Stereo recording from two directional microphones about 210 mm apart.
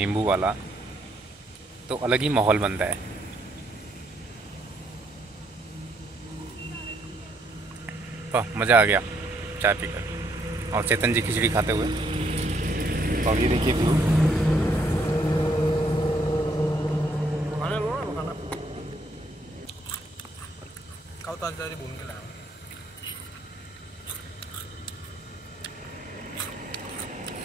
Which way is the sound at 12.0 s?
30° right (ahead or behind).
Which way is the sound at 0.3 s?
10° right (ahead or behind).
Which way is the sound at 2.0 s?
5° right (ahead or behind).